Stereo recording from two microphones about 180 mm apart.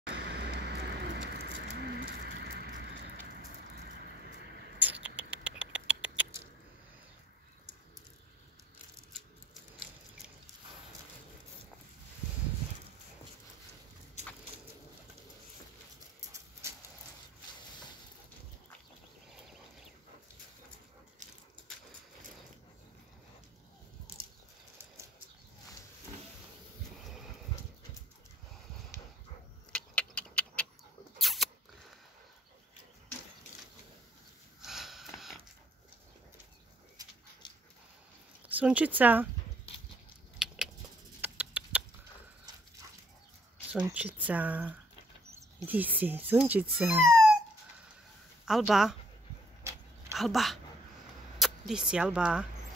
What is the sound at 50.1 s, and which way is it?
Speech, centre (ahead or behind).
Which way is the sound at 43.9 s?
10° right (ahead or behind).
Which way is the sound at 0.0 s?
70° right (ahead or behind).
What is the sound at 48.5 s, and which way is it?
Speech, centre (ahead or behind).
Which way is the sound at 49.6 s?
15° right (ahead or behind).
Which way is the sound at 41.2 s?
10° right (ahead or behind).